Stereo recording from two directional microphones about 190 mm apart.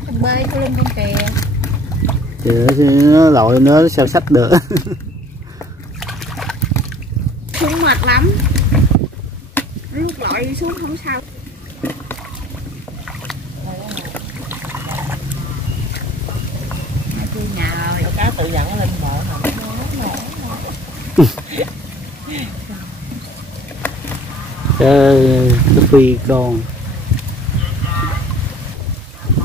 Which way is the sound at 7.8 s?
65° right (ahead or behind).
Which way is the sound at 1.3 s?
15° left (ahead or behind).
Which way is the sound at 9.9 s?
60° right (ahead or behind).